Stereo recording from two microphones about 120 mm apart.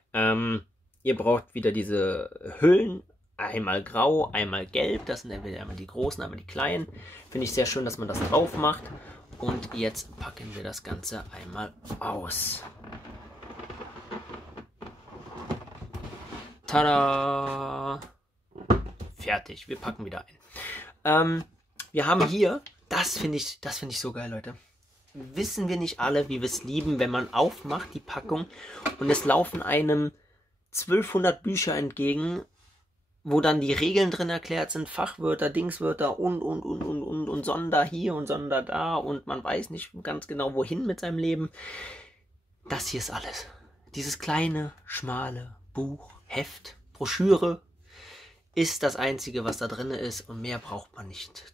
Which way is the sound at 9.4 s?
5° left (ahead or behind).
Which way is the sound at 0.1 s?
15° left (ahead or behind).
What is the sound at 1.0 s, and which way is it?
Speech, 15° left (ahead or behind).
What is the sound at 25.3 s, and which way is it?
Speech, centre (ahead or behind).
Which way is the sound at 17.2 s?
5° left (ahead or behind).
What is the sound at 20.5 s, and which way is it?
Speech, 15° left (ahead or behind).